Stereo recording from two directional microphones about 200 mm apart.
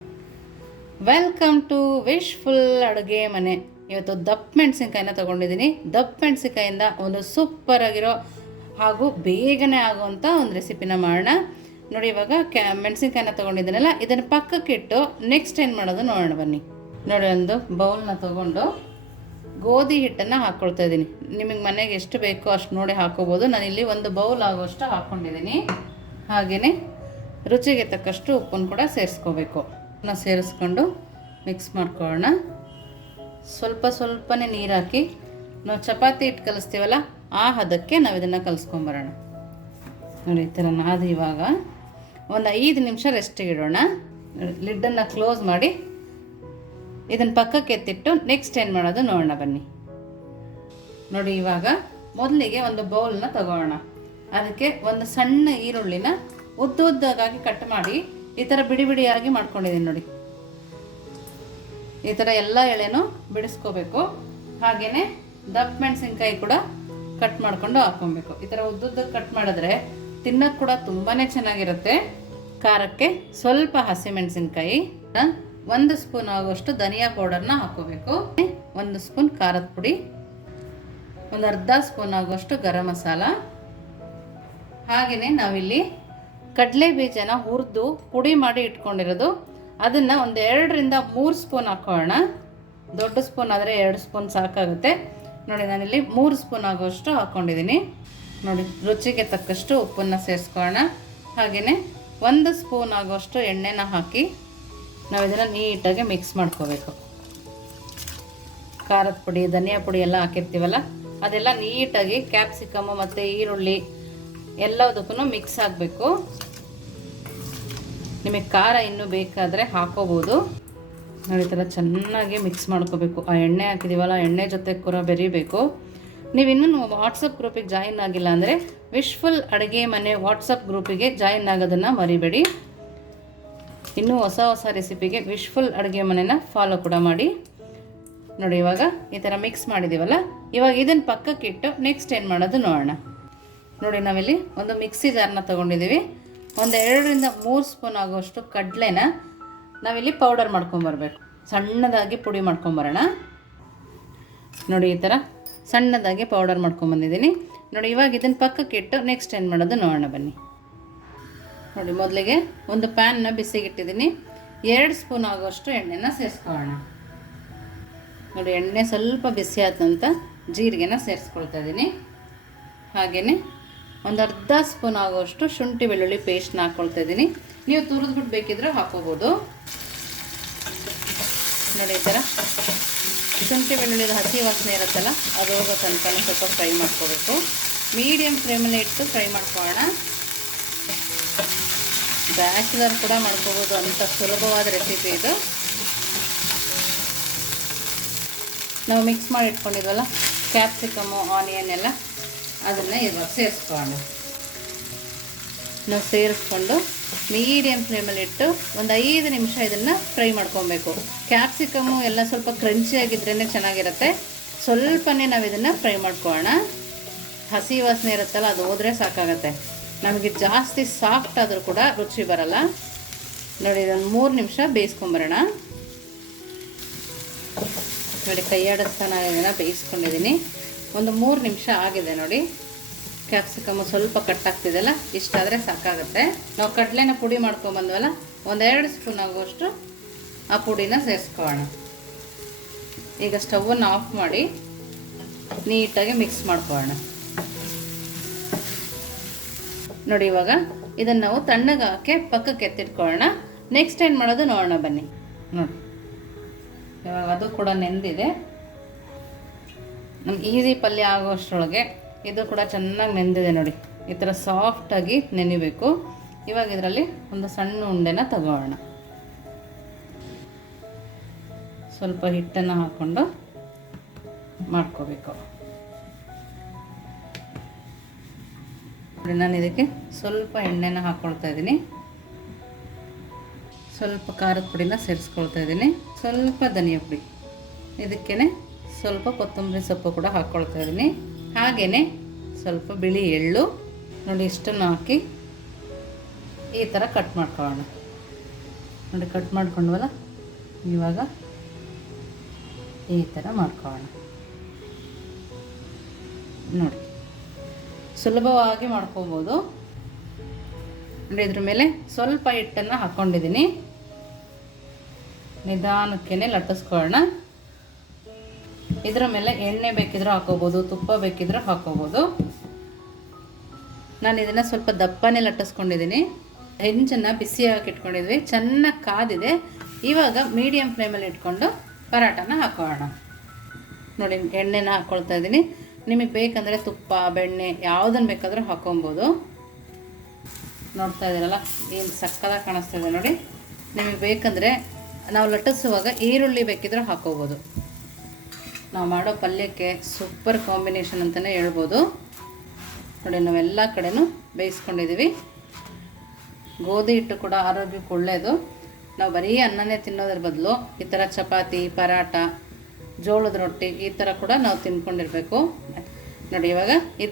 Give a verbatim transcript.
Welcome to wishful ಅಡುಗೆ ಮನೆ. ಇವತ್ತು ದಪ್ಪ ಮೆಣಸಿನ್ಕಾಯಿನ ತೊಗೊಂಡಿದ್ದೀನಿ. ದಪ್ಪ ಮೆಣಸಿನ್ಕಾಯಿಂದ ಒಂದು ಸೂಪರ್ ಆಗಿರೋ ಹಾಗೂ ಬೇಗನೆ ಆಗುವಂಥ ಒಂದು ರೆಸಿಪಿನ ಮಾಡೋಣ ನೋಡಿ. ಇವಾಗ ಕ್ಯಾ ಮೆಣಸಿನ್ಕಾಯಿನ ತೊಗೊಂಡಿದ್ದೀನಲ್ಲ, ಇದನ್ನು ಪಕ್ಕಕ್ಕಿಟ್ಟು ನೆಕ್ಸ್ಟ್ ಏನು ಮಾಡೋದು ನೋಡೋಣ ಬನ್ನಿ. ನೋಡಿ, ಒಂದು ಬೌಲ್ನ ತೊಗೊಂಡು ಗೋಧಿ ಹಿಟ್ಟನ್ನು ಹಾಕ್ಕೊಳ್ತಾ ಇದ್ದೀನಿ. ನಿಮಗೆ ಮನೆಗೆ ಎಷ್ಟು ಬೇಕೋ ಅಷ್ಟು ನೋಡಿ ಹಾಕ್ಕೋಬೋದು. ನಾನಿಲ್ಲಿ ಒಂದು ಬೌಲ್ ಆಗೋಷ್ಟು ಹಾಕ್ಕೊಂಡಿದ್ದೀನಿ. ಹಾಗೆಯೇ ರುಚಿಗೆ ತಕ್ಕಷ್ಟು ಉಪ್ಪನ್ನು ಕೂಡ ಸೇರಿಸ್ಕೋಬೇಕು. ನಾವು ಸೇರಿಸ್ಕೊಂಡು ಮಿಕ್ಸ್ ಮಾಡ್ಕೊಳ್ಳೋಣ. ಸ್ವಲ್ಪ ಸ್ವಲ್ಪನೇ ನೀರು ಹಾಕಿ ನಾವು ಚಪಾತಿ ಹಿಟ್ಟು ಕಲಿಸ್ತೀವಲ್ಲ ಆ ಹದಕ್ಕೆ ನಾವು ಇದನ್ನು ಕಲಿಸ್ಕೊಂಬರೋಣ. ನೋಡಿ, ಈ ಥರ ನಾದು ಇವಾಗ ಒಂದು ಐದು ನಿಮಿಷ ರೆಸ್ಟಿಗೆ ಇಡೋಣ. ಲಿಡ್ಡನ್ನು ಕ್ಲೋಸ್ ಮಾಡಿ ಇದನ್ನು ಪಕ್ಕಕ್ಕೆ ಎತ್ತಿಟ್ಟು ನೆಕ್ಸ್ಟ್ ಏನು ಮಾಡೋದು ನೋಡೋಣ ಬನ್ನಿ. ನೋಡಿ, ಇವಾಗ ಮೊದಲಿಗೆ ಒಂದು ಬೌಲ್ನ ತಗೊಳ್ಳೋಣ. ಅದಕ್ಕೆ ಒಂದು ಸಣ್ಣ ಈರುಳ್ಳಿನ ಉದ್ದ ಉದ್ದಗಾಗಿ ಕಟ್ ಮಾಡಿ ಈ ಥರ ಬಿಡಿ ಬಿಡಿಯಾಗಿ ಮಾಡ್ಕೊಂಡಿದ್ದೀನಿ. ನೋಡಿ, ಈ ಥರ ಎಲ್ಲ ಎಳೆನೂ ಬಿಡಿಸ್ಕೋಬೇಕು. ಹಾಗೆಯೇ ದಪ್ಪ ಮೆಣಸಿನ್ಕಾಯಿ ಕೂಡ ಕಟ್ ಮಾಡಿಕೊಂಡು ಹಾಕ್ಕೊಬೇಕು. ಈ ಥರ ಉದ್ದುದ್ದಕ್ಕೆ ಕಟ್ ಮಾಡಿದ್ರೆ ತಿನ್ನೋಕ್ಕೆ ಕೂಡ ತುಂಬಾ ಚೆನ್ನಾಗಿರುತ್ತೆ. ಖಾರಕ್ಕೆ ಸ್ವಲ್ಪ ಹಸಿಮೆಣಸಿನ್ಕಾಯಿ, ಒಂದು ಸ್ಪೂನ್ ಆಗುವಷ್ಟು ಧನಿಯಾ ಪೌಡರ್ನ ಹಾಕ್ಕೋಬೇಕು. ಒಂದು ಸ್ಪೂನ್ ಖಾರದ ಪುಡಿ, ಒಂದು ಅರ್ಧ ಸ್ಪೂನ್ ಆಗುವಷ್ಟು ಗರಂ ಮಸಾಲ. ಹಾಗೆಯೇ ನಾವಿಲ್ಲಿ ಕಡಲೆ ಬೀಜನ ಹುರಿದು ಪುಡಿ ಮಾಡಿ ಇಟ್ಕೊಂಡಿರೋದು, ಅದನ್ನು ಒಂದು ಎರಡರಿಂದ ಮೂರು ಸ್ಪೂನ್ ಹಾಕೋಣ. ದೊಡ್ಡ ಸ್ಪೂನ್ ಆದರೆ ಎರಡು ಸ್ಪೂನ್ ಸಾಕಾಗುತ್ತೆ. ನೋಡಿ, ನಾನಿಲ್ಲಿ ಮೂರು ಸ್ಪೂನ್ ಆಗೋಷ್ಟು ಹಾಕ್ಕೊಂಡಿದ್ದೀನಿ. ನೋಡಿ, ರುಚಿಗೆ ತಕ್ಕಷ್ಟು ಉಪ್ಪನ್ನು ಸೇರಿಸ್ಕೊಳ್ಳೋಣ. ಹಾಗೆಯೇ ಒಂದು ಸ್ಪೂನ್ ಆಗೋಷ್ಟು ಎಣ್ಣೆನ ಹಾಕಿ ನಾವು ಇದನ್ನು ನೀಟಾಗಿ ಮಿಕ್ಸ್ ಮಾಡ್ಕೋಬೇಕು. ಖಾರದ ಪುಡಿ, ಧನಿಯಾ ಪುಡಿ ಎಲ್ಲ ಹಾಕಿರ್ತೀವಲ್ಲ ಅದೆಲ್ಲ ನೀಟಾಗಿ ಕ್ಯಾಪ್ಸಿಕಮ್ಮು ಮತ್ತು ಈರುಳ್ಳಿ ಎಲ್ಲದಕ್ಕೂ ಮಿಕ್ಸ್ ಆಗಬೇಕು. ನಿಮಗೆ ಖಾರ ಇನ್ನೂ ಬೇಕಾದರೆ ಹಾಕೋಬೋದು. ನೋಡಿ, ಈ ಥರ ಚೆನ್ನಾಗಿ ಮಿಕ್ಸ್ ಮಾಡ್ಕೋಬೇಕು. ಆ ಎಣ್ಣೆ ಹಾಕಿದ್ದೀವಲ್ಲ, ಎಣ್ಣೆ ಜೊತೆ ಕೂಡ ಬೆರಿಬೇಕು. ನೀವು ಇನ್ನೂ ವಾಟ್ಸಪ್ ಗ್ರೂಪಿಗೆ ಜಾಯಿನ್ ಆಗಿಲ್ಲ ಅಂದರೆ ವಿಶ್ಫುಲ್ ಅಡುಗೆ ಮನೆ ವಾಟ್ಸಪ್ ಗ್ರೂಪಿಗೆ ಜಾಯಿನ್ ಆಗೋದನ್ನು ಮರಿಬೇಡಿ. ಇನ್ನೂ ಹೊಸ ಹೊಸ ರೆಸಿಪಿಗೆ ವಿಶ್ಫುಲ್ ಅಡುಗೆ ಮನೆನ ಫಾಲೋ ಕೂಡ ಮಾಡಿ. ನೋಡಿ, ಇವಾಗ ಈ ಥರ ಮಿಕ್ಸ್ ಮಾಡಿದ್ದೀವಲ್ಲ, ಇವಾಗ ಇದನ್ನು ಪಕ್ಕಕ್ಕಿಟ್ಟು ನೆಕ್ಸ್ಟ್ ಏನು ಮಾಡೋದು ನೋಡೋಣ. ನೋಡಿ, ನಾವಿಲ್ಲಿ ಒಂದು ಮಿಕ್ಸಿ ಜಾರ್ನ ತೊಗೊಂಡಿದ್ದೀವಿ. ಒಂದು ಎರಡರಿಂದ ಮೂರು ಸ್ಪೂನ್ ಆಗುವಷ್ಟು ಕಡಲೆನ ನಾವಿಲ್ಲಿ ಪೌಡರ್ ಮಾಡ್ಕೊಂಬರ್ಬೇಕು. ಸಣ್ಣದಾಗಿ ಪುಡಿ ಮಾಡ್ಕೊಂಬರೋಣ. ನೋಡಿ, ಈ ಥರ ಸಣ್ಣದಾಗಿ ಪೌಡರ್ ಮಾಡ್ಕೊಂಬಂದಿದ್ದೀನಿ. ನೋಡಿ, ಇವಾಗ ಇದನ್ನು ಪಕ್ಕಕ್ಕಿಟ್ಟು ನೆಕ್ಸ್ಟ್ ಏನು ಮಾಡೋದು ನೋಡೋಣ ಬನ್ನಿ. ನೋಡಿ, ಮೊದಲಿಗೆ ಒಂದು ಪ್ಯಾನ್ನ ಬಿಸಿಗಿಟ್ಟಿದ್ದೀನಿ. ಎರಡು ಸ್ಪೂನ್ ಆಗುವಷ್ಟು ಎಣ್ಣೆನ ಸೇರಿಸ್ಕೊಳ್ಳೋಣ. ನೋಡಿ, ಎಣ್ಣೆ ಸ್ವಲ್ಪ ಬಿಸಿ ಆದಂತ ಜೀರಿಗೆನ ಸೇರಿಸ್ಕೊಳ್ತಾ ಇದ್ದೀನಿ. ಹಾಗೆಯೇ ಒಂದು ಅರ್ಧ ಸ್ಪೂನ್ ಆಗುವಷ್ಟು ಶುಂಠಿ ಬೆಳ್ಳುಳ್ಳಿ ಪೇಸ್ಟ್ನ ಹಾಕ್ಕೊಳ್ತಾ ಇದ್ದೀನಿ. ನೀವು ತುರಿದ್ಬಿಟ್ಟು ಬೇಕಿದ್ರೆ ಹಾಕೋಬೋದು. ನೋಡಿ, ಈ ಥರ ಶುಂಠಿ ಬೆಳ್ಳುಳ್ಳಿದ ಹಸಿ ವಾಸನೆ ಇರುತ್ತಲ್ಲ ಅದು ಹೋಗೋ ತನಕ ಸ್ವಲ್ಪ ಫ್ರೈ ಮಾಡ್ಕೋಬೇಕು. ಮೀಡಿಯಮ್ ಫ್ಲೇಮಲ್ಲಿ ಇಟ್ಟು ಫ್ರೈ ಮಾಡ್ಕೊಳ್ಳೋಣ. ಬ್ಯಾಚುಲರ್ ಕೂಡ ಮಾಡ್ಕೋಬೋದು, ಅಂಥ ಸುಲಭವಾದ ರೆಸಿಪಿ ಇದು. ನಾವು ಮಿಕ್ಸ್ ಮಾಡಿ ಇಟ್ಕೊಂಡಿದ್ವಲ್ಲ ಕ್ಯಾಪ್ಸಿಕಮ್ಮು, ಆನಿಯನ್ ಎಲ್ಲ ಅದನ್ನು ಇವಾಗ ಸೇರಿಸ್ಕೊಳ್ಳೋಣ. ನಾವು ಸೇರಿಸ್ಕೊಂಡು ಮೀಡಿಯಮ್ ಫ್ಲೇಮಲ್ಲಿ ಇಟ್ಟು ಒಂದು ಐದು ನಿಮಿಷ ಇದನ್ನು ಫ್ರೈ ಮಾಡ್ಕೊಬೇಕು. ಕ್ಯಾಪ್ಸಿಕಮ್ಮು ಎಲ್ಲ ಸ್ವಲ್ಪ ಕ್ರಂಚಿಯಾಗಿದ್ರೇ ಚೆನ್ನಾಗಿರುತ್ತೆ. ಸ್ವಲ್ಪನೇ ನಾವು ಇದನ್ನು ಫ್ರೈ ಮಾಡ್ಕೊಳ್ಳೋಣ. ಹಸಿ ವಾಸನೆ ಇರುತ್ತಲ್ಲ ಅದು ಹೋದರೆ ಸಾಕಾಗತ್ತೆ. ನಮಗೆ ಜಾಸ್ತಿ ಸಾಫ್ಟ್ ಆದರೂ ಕೂಡ ರುಚಿ ಬರಲ್ಲ. ನೋಡಿ, ಇದೊಂದು ಮೂರು ನಿಮಿಷ ಬೇಯಿಸ್ಕೊಂಬರೋಣ. ನೋಡಿ, ಕೈಯಾಡಿಸ್ತಾನ ಇದನ್ನು ಬೇಯಿಸ್ಕೊಂಡಿದ್ದೀನಿ. ಒಂದು ಮೂರು ನಿಮಿಷ ಆಗಿದೆ ನೋಡಿ. ಕ್ಯಾಪ್ಸಿಕಮ್ಮು ಸ್ವಲ್ಪ ಕಟ್ಟಾಗ್ತಿದೆಯಲ್ಲ, ಇಷ್ಟಾದರೆ ಸಾಕಾಗುತ್ತೆ. ನಾವು ಕಡಲೆನ ಪುಡಿ ಮಾಡ್ಕೊಂಬಂದ್ವಲ್ಲ, ಒಂದೆರಡು ಸ್ಪೂನ್ ಆಗುವಷ್ಟು ಆ ಪುಡಿನ ಸೇರಿಸ್ಕೊಳ್ಳೋಣ. ಈಗ ಸ್ಟವನ್ನು ಆಫ್ ಮಾಡಿ ನೀಟಾಗಿ ಮಿಕ್ಸ್ ಮಾಡ್ಕೊಳ್ಳೋಣ. ನೋಡಿ, ಇವಾಗ ಇದನ್ನು ನಾವು ತಣ್ಣಗೆ ಹಾಕಿ ಪಕ್ಕಕ್ಕೆ ಎತ್ತಿಟ್ಕೊಳ್ಳೋಣ. ನೆಕ್ಸ್ಟ್ ಏನು ಮಾಡೋದು ನೋಡೋಣ ಬನ್ನಿ. ನೋಡಿ, ಇವಾಗ ಅದು ಕೂಡ ನೆಂದಿದೆ. ನಮ್ಗೆ ಈಸಿ ಪಲ್ಯ ಆಗೋಷ್ಟರೊಳಗೆ ಇದು ಕೂಡ ಚೆನ್ನಾಗಿ ನೆಂದಿದೆ. ನೋಡಿ, ಈ ಥರ ಸಾಫ್ಟಾಗಿ ನೆನಿಬೇಕು. ಇವಾಗ ಇದರಲ್ಲಿ ಒಂದು ಸಣ್ಣ ಉಂಡೆನ ತಗೊಳ್ಳೋಣ. ಸ್ವಲ್ಪ ಹಿಟ್ಟನ್ನು ಹಾಕ್ಕೊಂಡು ಮಾಡ್ಕೋಬೇಕು. ನಾನು ಇದಕ್ಕೆ ಸ್ವಲ್ಪ ಎಣ್ಣೆನ ಹಾಕ್ಕೊಳ್ತಾ ಇದ್ದೀನಿ. ಸ್ವಲ್ಪ ಖಾರದ ಪುಡಿನ ಸೇರಿಸ್ಕೊಳ್ತಾ ಇದ್ದೀನಿ. ಸ್ವಲ್ಪ ಧನಿಯಾ ಪುಡಿ, ಇದಕ್ಕೇ ಸ್ವಲ್ಪ ಕೊತ್ತಂಬರಿ ಸೊಪ್ಪು ಕೂಡ ಹಾಕ್ಕೊಳ್ತಾ ಇದ್ದೀನಿ. ಹಾಗೆಯೇ ಸ್ವಲ್ಪ ಬಿಳಿ ಎಳ್ಳು. ನೋಡಿ, ಇಷ್ಟನ್ನು ಹಾಕಿ ಈ ಥರ ಕಟ್ ಮಾಡ್ಕೊಳ್ಳೋಣ. ನೋಡಿ, ಕಟ್ ಮಾಡ್ಕೊಂಡ್ವಲ್ಲ, ಇವಾಗ ಈ ಥರ ಮಾಡ್ಕೊಳ್ಳೋಣ. ನೋಡಿ, ಸುಲಭವಾಗಿ ಮಾಡ್ಕೋಬೋದು. ನೋಡಿ, ಇದ್ರ ಮೇಲೆ ಸ್ವಲ್ಪ ಹಿಟ್ಟನ್ನು ಹಾಕ್ಕೊಂಡಿದ್ದೀನಿ. ನಿಧಾನಕ್ಕೇ ಲಟ್ಟಿಸ್ಕೊಳ್ಳೋಣ. ಇದರ ಮೇಲೆ ಎಣ್ಣೆ ಬೇಕಿದ್ರೂ ಹಾಕೋಬೋದು, ತುಪ್ಪ ಬೇಕಿದ್ರೂ ಹಾಕೋಬೋದು. ನಾನು ಇದನ್ನು ಸ್ವಲ್ಪ ದಪ್ಪನೇ ಲಟ್ಟಿಸ್ಕೊಂಡಿದ್ದೀನಿ. ಹೆಂಚನ್ನು ಬಿಸಿಯಾಗಿ ಇಟ್ಕೊಂಡಿದ್ವಿ, ಚೆನ್ನಾಗಿ ಕಾದಿದೆ. ಇವಾಗ ಮೀಡಿಯಮ್ ಫ್ಲೇಮಲ್ಲಿ ಇಟ್ಕೊಂಡು ಪರಾಟನ ಹಾಕೋಣ. ನೋಡಿ, ಎಣ್ಣೆನ ಹಾಕ್ಕೊಳ್ತಾ ಇದ್ದೀನಿ. ನಿಮಗೆ ಬೇಕಂದರೆ ತುಪ್ಪ, ಬೆಣ್ಣೆ ಯಾವುದನ್ನು ಬೇಕಾದರೂ ಹಾಕೊಬೋದು. ನೋಡ್ತಾ ಇದ್ದೀರಲ್ಲ, ಏನು ಸಕ್ಕತ್ತಾಗಿ ಕಾಣಿಸ್ತಾ ಇದೆ ನೋಡಿ. ನಿಮಗೆ ಬೇಕಂದರೆ ನಾವು ಲಟ್ಟಿಸುವಾಗ ಈರುಳ್ಳಿ ಬೇಕಿದ್ರೂ ಹಾಕೋಬೋದು. ನಾವು ಮಾಡೋ ಪಲ್ಯಕ್ಕೆ ಸೂಪರ್ ಕಾಂಬಿನೇಷನ್ ಅಂತಲೇ ಹೇಳ್ಬೋದು. ನೋಡಿ, ನಾವೆಲ್ಲ ಕಡೆನೂ ಬೇಯಿಸ್ಕೊಂಡಿದ್ದೀವಿ. ಗೋಧಿ ಹಿಟ್ಟು ಕೂಡ ಆರೋಗ್ಯಕ್ಕೆ ಒಳ್ಳೆಯದು. ನಾವು ಬರೀ ಅನ್ನನೇ ತಿನ್ನೋದ್ರ ಬದಲು ಈ ಥರ ಚಪಾತಿ, ಪರಾಟ, ಜೋಳದ ರೊಟ್ಟಿ ಈ ಥರ ಕೂಡ ನಾವು ತಿನ್ಕೊಂಡಿರಬೇಕು. ನೋಡಿ, ಇವಾಗ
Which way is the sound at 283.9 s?
45° right (ahead or behind).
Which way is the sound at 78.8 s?
45° right (ahead or behind).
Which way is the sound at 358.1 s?
20° right (ahead or behind).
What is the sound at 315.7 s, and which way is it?
A woman's voice, 35° right (ahead or behind).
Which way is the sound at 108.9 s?
35° right (ahead or behind).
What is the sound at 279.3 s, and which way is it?
A woman's voice, 45° right (ahead or behind).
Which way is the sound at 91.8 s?
35° right (ahead or behind).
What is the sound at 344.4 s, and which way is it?
A woman's voice, 45° right (ahead or behind).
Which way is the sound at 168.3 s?
40° right (ahead or behind).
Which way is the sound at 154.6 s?
35° right (ahead or behind).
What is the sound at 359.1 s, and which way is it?
A woman's voice, 50° right (ahead or behind).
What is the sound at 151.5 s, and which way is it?
A woman's voice, 30° right (ahead or behind).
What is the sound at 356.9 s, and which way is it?
A woman's voice, 35° right (ahead or behind).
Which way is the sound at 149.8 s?
20° right (ahead or behind).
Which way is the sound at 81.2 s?
50° right (ahead or behind).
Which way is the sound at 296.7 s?
35° right (ahead or behind).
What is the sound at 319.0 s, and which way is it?
A woman's voice, 30° right (ahead or behind).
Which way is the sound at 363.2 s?
35° right (ahead or behind).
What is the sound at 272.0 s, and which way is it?
A woman's voice, 30° right (ahead or behind).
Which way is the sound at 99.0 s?
45° right (ahead or behind).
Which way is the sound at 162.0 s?
40° right (ahead or behind).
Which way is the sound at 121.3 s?
35° right (ahead or behind).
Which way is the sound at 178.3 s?
45° right (ahead or behind).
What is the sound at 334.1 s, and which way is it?
Speech, 35° right (ahead or behind).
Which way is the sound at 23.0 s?
45° right (ahead or behind).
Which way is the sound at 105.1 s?
30° right (ahead or behind).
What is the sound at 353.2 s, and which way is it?
A woman's voice, 40° right (ahead or behind).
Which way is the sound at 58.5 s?
45° right (ahead or behind).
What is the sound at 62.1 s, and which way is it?
A woman's voice, 45° right (ahead or behind).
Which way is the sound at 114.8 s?
30° right (ahead or behind).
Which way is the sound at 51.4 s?
40° right (ahead or behind).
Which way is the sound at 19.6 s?
45° right (ahead or behind).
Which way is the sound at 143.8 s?
45° right (ahead or behind).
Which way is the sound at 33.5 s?
35° right (ahead or behind).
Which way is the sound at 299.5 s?
25° right (ahead or behind).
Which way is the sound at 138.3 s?
35° right (ahead or behind).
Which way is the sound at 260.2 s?
35° right (ahead or behind).